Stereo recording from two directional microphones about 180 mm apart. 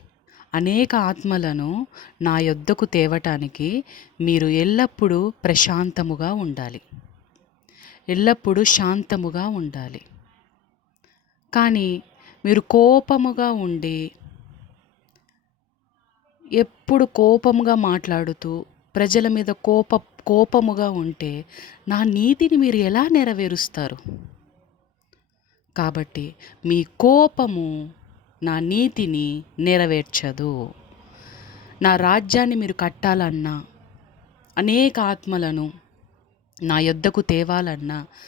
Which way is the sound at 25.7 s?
55° left (ahead or behind).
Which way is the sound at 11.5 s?
55° left (ahead or behind).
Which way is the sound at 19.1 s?
50° left (ahead or behind).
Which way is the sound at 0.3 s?
50° left (ahead or behind).